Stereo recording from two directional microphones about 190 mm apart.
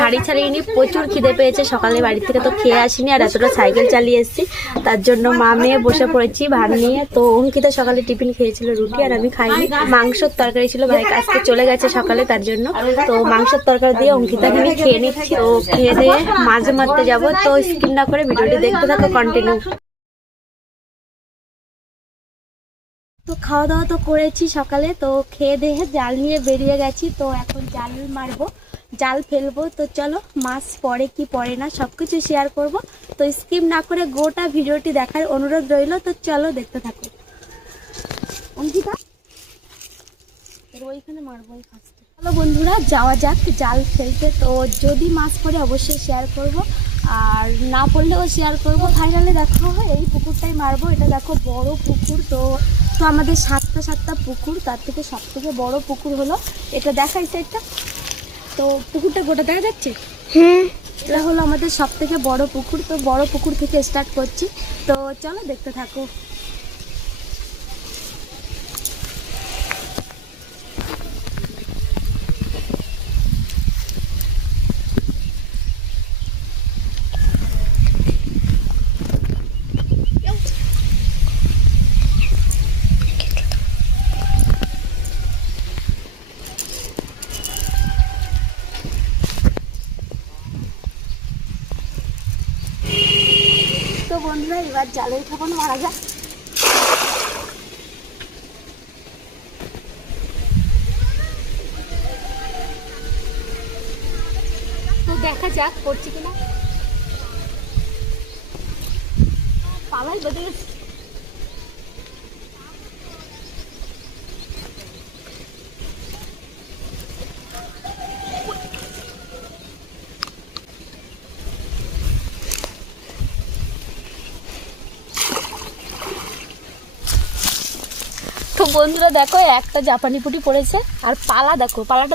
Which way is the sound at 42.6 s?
20° right (ahead or behind).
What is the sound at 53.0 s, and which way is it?
Speech, 15° right (ahead or behind).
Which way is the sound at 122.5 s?
Centre (ahead or behind).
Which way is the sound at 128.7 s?
25° right (ahead or behind).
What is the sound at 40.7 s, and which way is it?
Speech, 5° right (ahead or behind).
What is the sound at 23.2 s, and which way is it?
Speech, 10° right (ahead or behind).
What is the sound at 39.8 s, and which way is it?
Patter, 10° right (ahead or behind).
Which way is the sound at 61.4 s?
15° right (ahead or behind).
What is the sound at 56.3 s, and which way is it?
Speech, 15° right (ahead or behind).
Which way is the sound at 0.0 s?
5° right (ahead or behind).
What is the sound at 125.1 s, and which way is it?
Trickle, 10° right (ahead or behind).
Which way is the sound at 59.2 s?
50° right (ahead or behind).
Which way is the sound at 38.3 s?
5° right (ahead or behind).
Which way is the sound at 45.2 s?
25° right (ahead or behind).